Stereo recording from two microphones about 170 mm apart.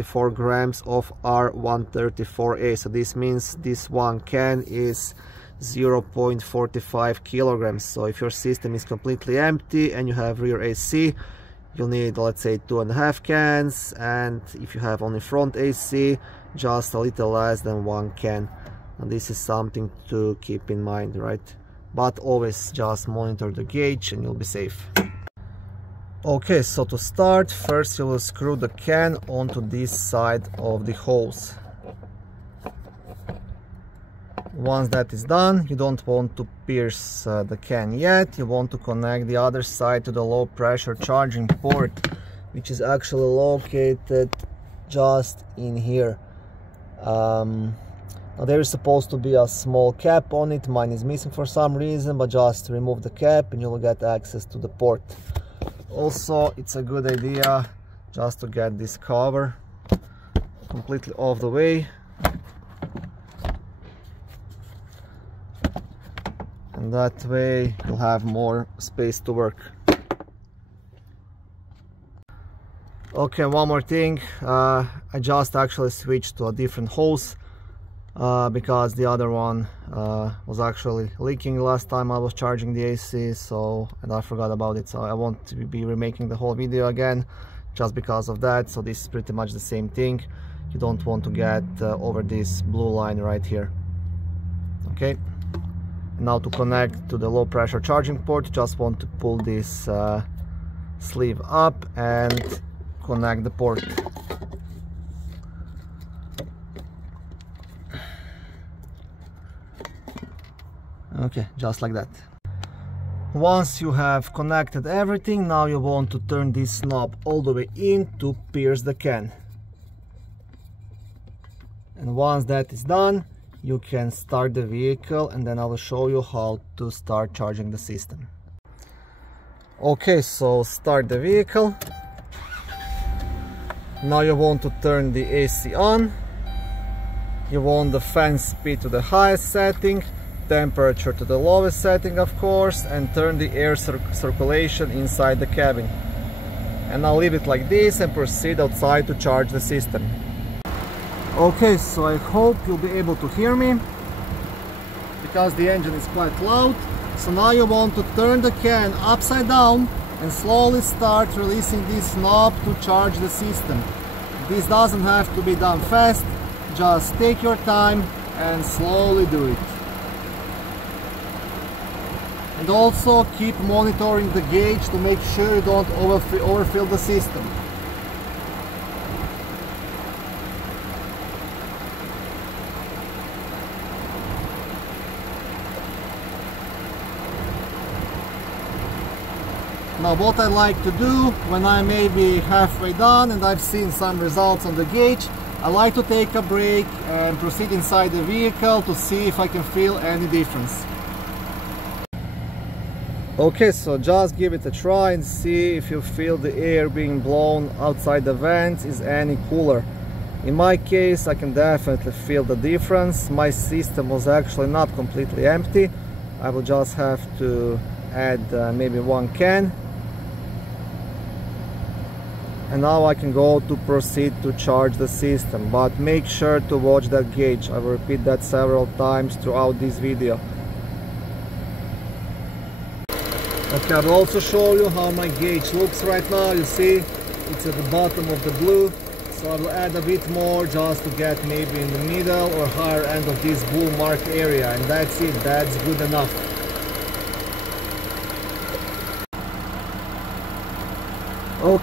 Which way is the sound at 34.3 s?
10° right (ahead or behind).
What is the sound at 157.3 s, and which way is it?
Speech, 40° left (ahead or behind).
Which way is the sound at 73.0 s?
10° right (ahead or behind).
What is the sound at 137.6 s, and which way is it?
Speech, 15° right (ahead or behind).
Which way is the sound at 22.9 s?
10° right (ahead or behind).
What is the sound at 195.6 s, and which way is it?
Speech, 40° left (ahead or behind).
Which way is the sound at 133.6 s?
15° right (ahead or behind).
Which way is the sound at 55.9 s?
20° right (ahead or behind).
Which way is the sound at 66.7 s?
20° right (ahead or behind).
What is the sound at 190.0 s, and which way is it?
Speech, 40° left (ahead or behind).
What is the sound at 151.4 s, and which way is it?
Speech, 15° left (ahead or behind).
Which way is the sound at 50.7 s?
5° right (ahead or behind).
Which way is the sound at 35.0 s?
10° right (ahead or behind).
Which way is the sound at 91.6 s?
10° right (ahead or behind).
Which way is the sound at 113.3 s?
5° right (ahead or behind).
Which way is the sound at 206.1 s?
5° right (ahead or behind).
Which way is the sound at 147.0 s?
10° right (ahead or behind).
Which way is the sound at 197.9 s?
45° left (ahead or behind).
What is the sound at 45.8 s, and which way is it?
Speech, 5° right (ahead or behind).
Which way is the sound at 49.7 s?
20° left (ahead or behind).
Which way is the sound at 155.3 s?
55° left (ahead or behind).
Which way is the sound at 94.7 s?
10° right (ahead or behind).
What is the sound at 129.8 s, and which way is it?
Speech, 25° right (ahead or behind).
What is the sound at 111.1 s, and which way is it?
Speech, 5° right (ahead or behind).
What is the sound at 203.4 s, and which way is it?
Speech, 5° right (ahead or behind).